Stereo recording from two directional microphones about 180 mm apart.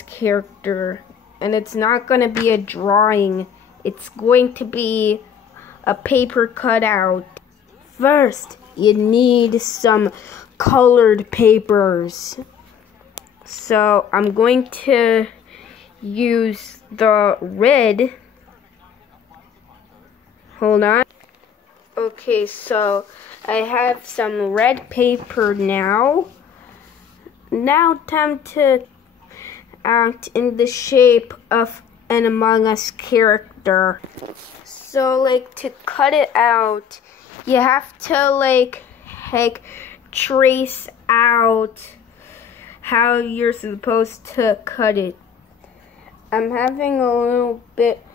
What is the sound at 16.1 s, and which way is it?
Speech, 5° left (ahead or behind).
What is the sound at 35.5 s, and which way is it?
A woman's voice, 10° left (ahead or behind).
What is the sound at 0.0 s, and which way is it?
A woman's voice, 15° left (ahead or behind).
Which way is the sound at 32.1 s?
15° left (ahead or behind).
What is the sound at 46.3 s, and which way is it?
A woman's voice, 10° left (ahead or behind).